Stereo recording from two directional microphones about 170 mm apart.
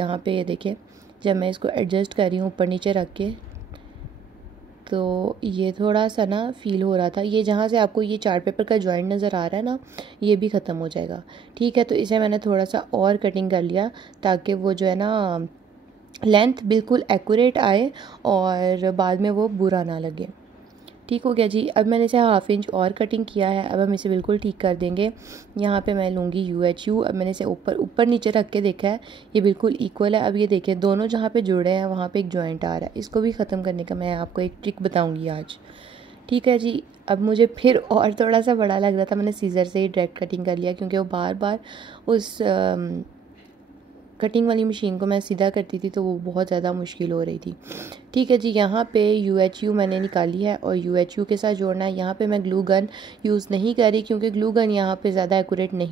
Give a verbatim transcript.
यहाँ पे ये देखिए जब मैं इसको एडजस्ट कर रही हूँ ऊपर नीचे रख के, तो ये थोड़ा सा ना फील हो रहा था। ये जहाँ से आपको ये चार्ट पेपर का जॉइंट नज़र आ रहा है ना, ये भी ख़त्म हो जाएगा। ठीक है, तो इसे मैंने थोड़ा सा और कटिंग कर लिया ताकि वो जो है ना लेंथ बिल्कुल एक्यूरेट आए और बाद में वो बुरा ना लगे। ठीक हो गया जी। अब मैंने इसे हाफ इंच और कटिंग किया है। अब हम इसे बिल्कुल ठीक कर देंगे। यहाँ पे मैं लूँगी यू एच यू। अब मैंने इसे ऊपर ऊपर नीचे रख के देखा है, ये बिल्कुल इक्वल है। अब ये देखिए दोनों जहाँ पे जुड़े हैं वहाँ पे एक जॉइंट आ रहा है। इसको भी ख़त्म करने का मैं आपको एक ट्रिक बताऊँगी आज। ठीक है जी। अब मुझे फिर और थोड़ा सा बड़ा लग रहा था, मैंने सीज़र से ही डायरेक्ट कटिंग कर लिया क्योंकि वो बार बार उस कटिंग वाली मशीन को मैं सीधा करती थी तो वो बहुत ज़्यादा मुश्किल हो रही थी। ठीक है जी। यहाँ पे यू एच यू मैंने निकाली है और यू एच यू के साथ जोड़ना है। यहाँ पे मैं ग्लू गन यूज़ नहीं कर रही क्योंकि ग्लू गन यहाँ पे ज़्यादा एक्यूरेट नहीं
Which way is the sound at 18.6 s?
25° right (ahead or behind).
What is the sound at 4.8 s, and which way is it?
A woman's voice, 30° right (ahead or behind).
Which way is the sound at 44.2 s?
30° right (ahead or behind).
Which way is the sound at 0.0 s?
30° right (ahead or behind).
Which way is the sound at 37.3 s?
30° right (ahead or behind).